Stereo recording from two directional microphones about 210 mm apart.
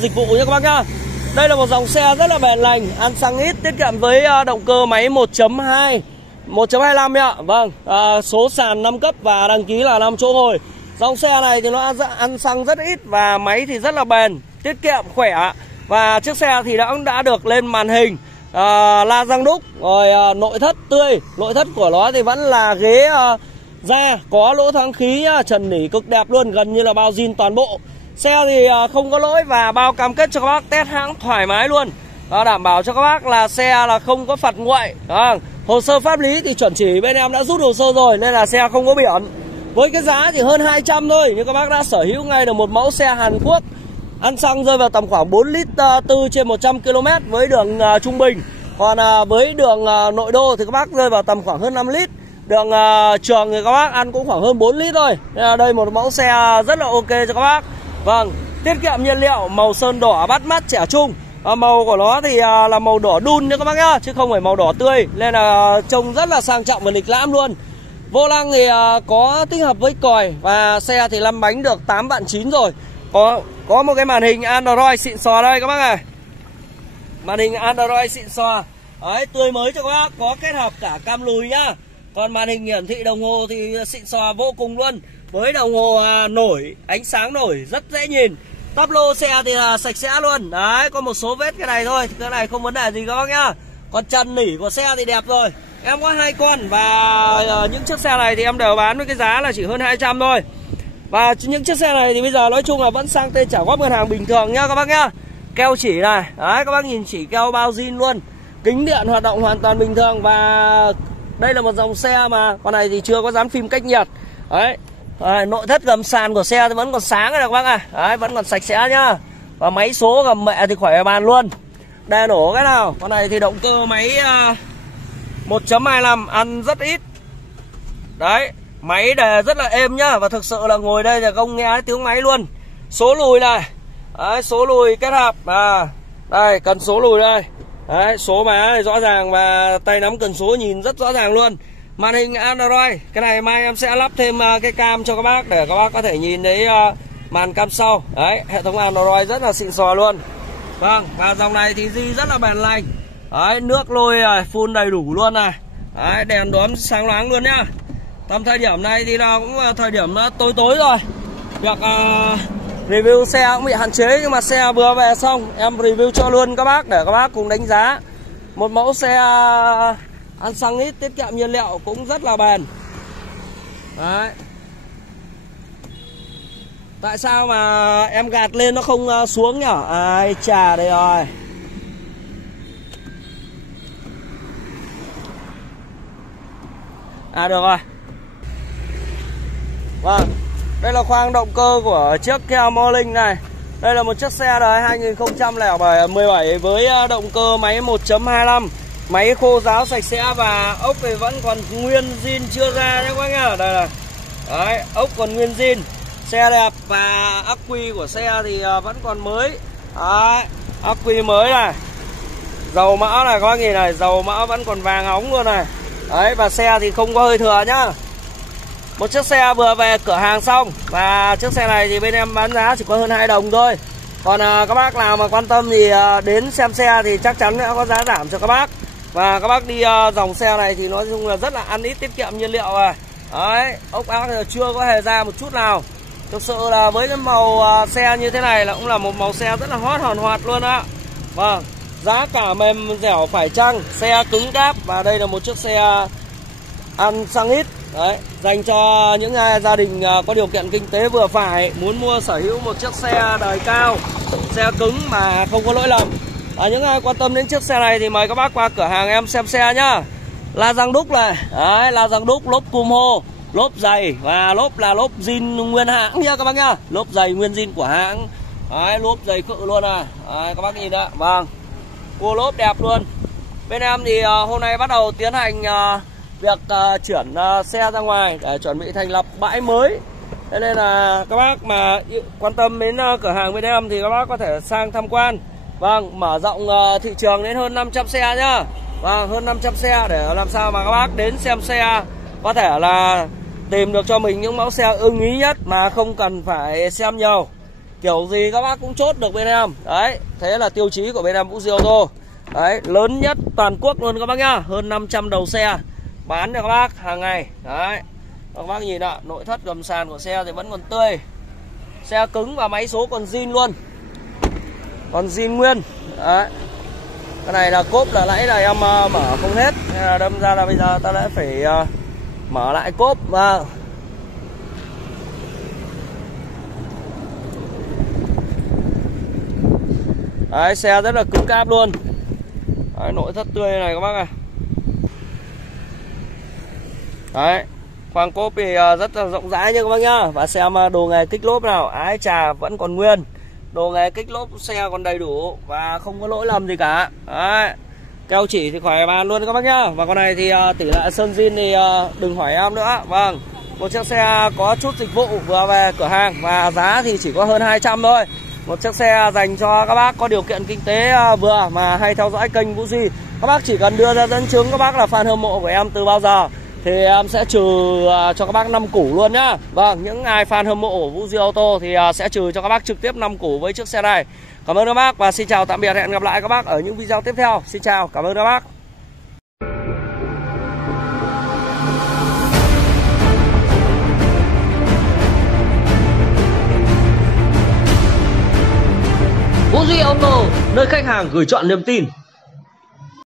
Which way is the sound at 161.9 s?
30° left (ahead or behind).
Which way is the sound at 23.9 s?
35° right (ahead or behind).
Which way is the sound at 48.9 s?
20° right (ahead or behind).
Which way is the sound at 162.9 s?
10° left (ahead or behind).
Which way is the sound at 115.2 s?
10° right (ahead or behind).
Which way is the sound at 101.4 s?
30° right (ahead or behind).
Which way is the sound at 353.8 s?
10° left (ahead or behind).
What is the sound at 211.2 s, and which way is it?
Speech, centre (ahead or behind).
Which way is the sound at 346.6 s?
5° right (ahead or behind).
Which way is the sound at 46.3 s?
25° right (ahead or behind).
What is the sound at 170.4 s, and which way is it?
Speech, 30° left (ahead or behind).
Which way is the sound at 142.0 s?
60° left (ahead or behind).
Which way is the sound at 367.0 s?
25° right (ahead or behind).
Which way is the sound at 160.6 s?
20° left (ahead or behind).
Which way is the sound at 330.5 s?
20° right (ahead or behind).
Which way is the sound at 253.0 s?
10° left (ahead or behind).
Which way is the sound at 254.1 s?
25° left (ahead or behind).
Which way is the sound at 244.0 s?
5° right (ahead or behind).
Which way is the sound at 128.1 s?
Centre (ahead or behind).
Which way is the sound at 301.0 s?
20° left (ahead or behind).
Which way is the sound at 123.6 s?
45° left (ahead or behind).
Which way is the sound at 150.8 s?
60° left (ahead or behind).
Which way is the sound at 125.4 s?
10° left (ahead or behind).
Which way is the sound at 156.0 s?
55° left (ahead or behind).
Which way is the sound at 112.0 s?
35° right (ahead or behind).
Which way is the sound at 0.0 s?
30° right (ahead or behind).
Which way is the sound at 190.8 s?
15° left (ahead or behind).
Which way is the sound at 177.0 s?
40° left (ahead or behind).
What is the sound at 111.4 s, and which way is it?
A man's voice, 55° right (ahead or behind).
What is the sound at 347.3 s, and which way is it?
Speech, 5° right (ahead or behind).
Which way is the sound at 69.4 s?
30° left (ahead or behind).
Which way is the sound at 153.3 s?
25° left (ahead or behind).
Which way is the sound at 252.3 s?
10° right (ahead or behind).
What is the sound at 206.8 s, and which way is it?
Speech, 45° left (ahead or behind).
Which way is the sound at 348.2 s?
25° right (ahead or behind).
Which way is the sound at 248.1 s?
35° right (ahead or behind).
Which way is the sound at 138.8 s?
30° left (ahead or behind).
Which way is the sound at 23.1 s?
20° right (ahead or behind).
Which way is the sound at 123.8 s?
60° left (ahead or behind).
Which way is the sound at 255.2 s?
30° right (ahead or behind).